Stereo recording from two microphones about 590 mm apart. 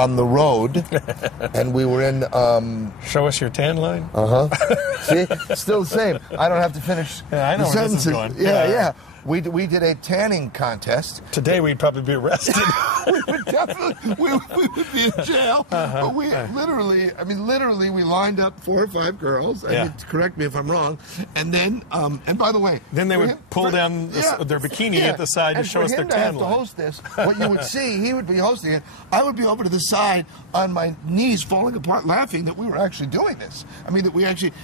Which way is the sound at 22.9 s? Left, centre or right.
Left.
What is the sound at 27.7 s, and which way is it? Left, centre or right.
A man's voice, right.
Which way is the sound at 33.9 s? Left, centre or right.
Right.